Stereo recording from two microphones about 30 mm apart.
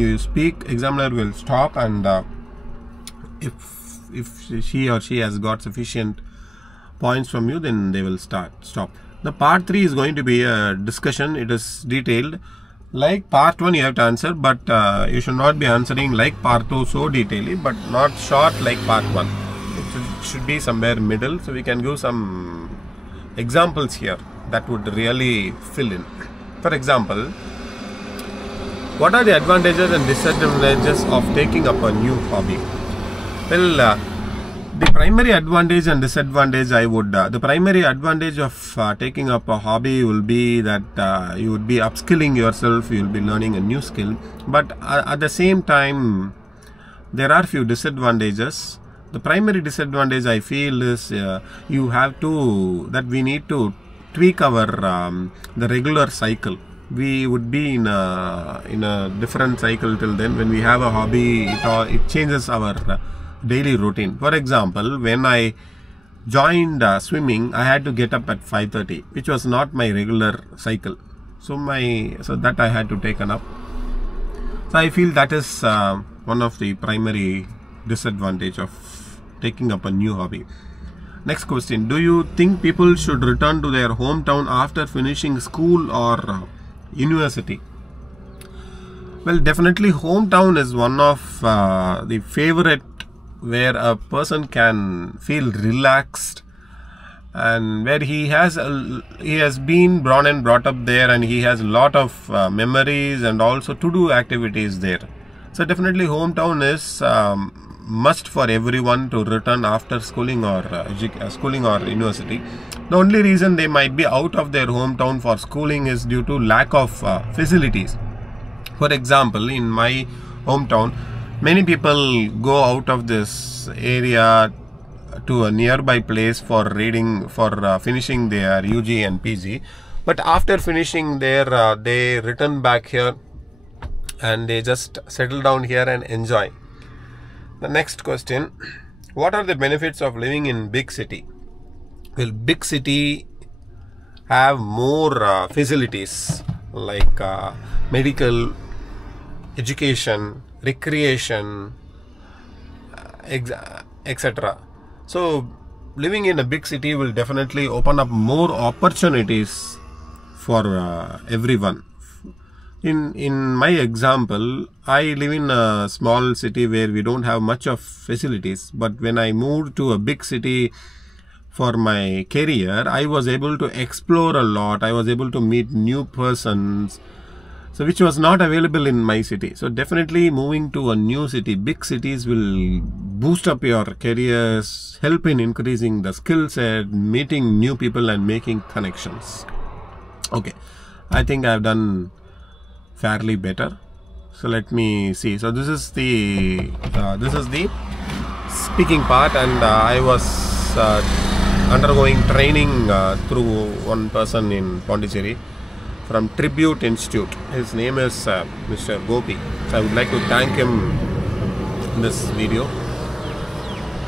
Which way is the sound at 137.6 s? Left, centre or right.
Centre.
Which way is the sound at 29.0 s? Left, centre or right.
Centre.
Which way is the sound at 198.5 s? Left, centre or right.
Centre.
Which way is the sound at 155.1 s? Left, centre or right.
Centre.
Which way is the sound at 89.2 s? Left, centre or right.
Centre.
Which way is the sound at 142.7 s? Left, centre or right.
Centre.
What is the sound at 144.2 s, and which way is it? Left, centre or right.
Speech, centre.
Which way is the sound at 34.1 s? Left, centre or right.
Centre.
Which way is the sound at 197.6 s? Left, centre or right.
Centre.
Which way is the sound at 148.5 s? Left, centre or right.
Centre.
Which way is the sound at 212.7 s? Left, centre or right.
Centre.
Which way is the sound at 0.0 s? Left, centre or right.
Centre.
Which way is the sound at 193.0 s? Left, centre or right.
Centre.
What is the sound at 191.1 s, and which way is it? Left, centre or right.
Speech, centre.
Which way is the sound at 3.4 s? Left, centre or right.
Centre.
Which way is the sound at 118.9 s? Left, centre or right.
Centre.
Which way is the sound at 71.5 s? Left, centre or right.
Centre.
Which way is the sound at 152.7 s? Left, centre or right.
Centre.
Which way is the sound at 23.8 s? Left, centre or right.
Centre.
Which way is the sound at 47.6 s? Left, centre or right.
Centre.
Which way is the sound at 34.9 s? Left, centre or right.
Centre.